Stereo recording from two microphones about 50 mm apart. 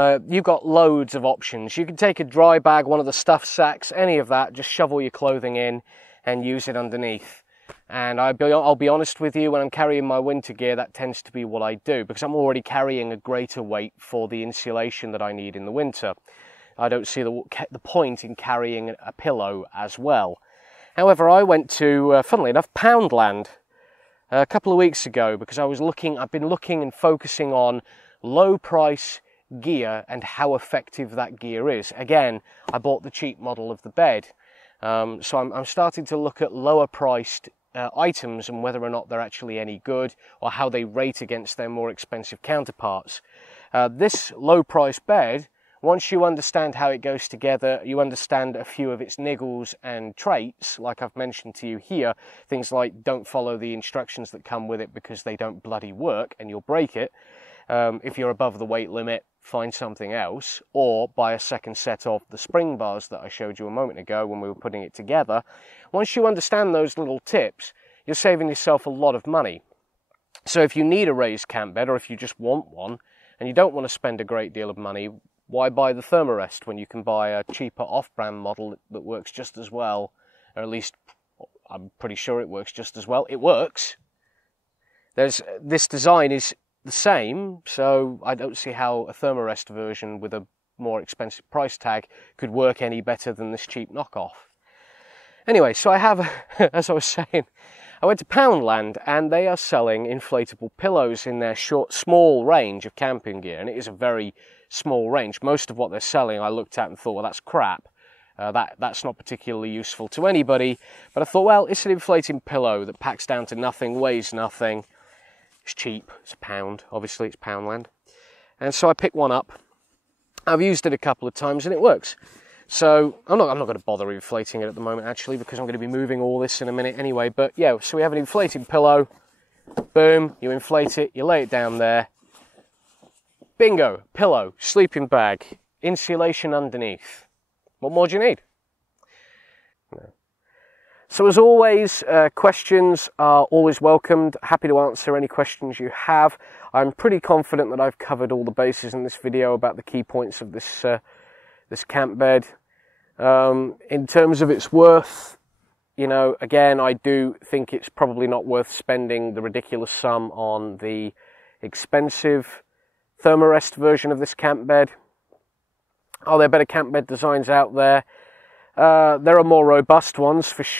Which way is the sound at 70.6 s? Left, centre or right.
Centre.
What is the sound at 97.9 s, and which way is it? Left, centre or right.
Speech, left.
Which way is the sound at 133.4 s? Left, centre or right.
Left.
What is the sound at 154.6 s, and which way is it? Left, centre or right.
Speech, centre.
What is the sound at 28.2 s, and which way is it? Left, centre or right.
Speech, left.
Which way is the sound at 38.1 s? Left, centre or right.
Centre.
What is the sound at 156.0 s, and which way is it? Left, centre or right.
Speech, left.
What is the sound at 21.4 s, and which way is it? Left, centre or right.
Speech, left.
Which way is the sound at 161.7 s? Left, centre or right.
Left.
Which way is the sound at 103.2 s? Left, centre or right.
Left.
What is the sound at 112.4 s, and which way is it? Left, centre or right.
Speech, left.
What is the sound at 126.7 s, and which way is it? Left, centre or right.
Speech, left.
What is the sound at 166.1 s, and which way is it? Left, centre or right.
Speech, left.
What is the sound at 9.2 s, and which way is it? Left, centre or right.
Speech, left.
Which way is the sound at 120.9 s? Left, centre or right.
Left.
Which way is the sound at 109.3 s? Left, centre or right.
Left.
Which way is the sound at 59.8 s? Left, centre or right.
Left.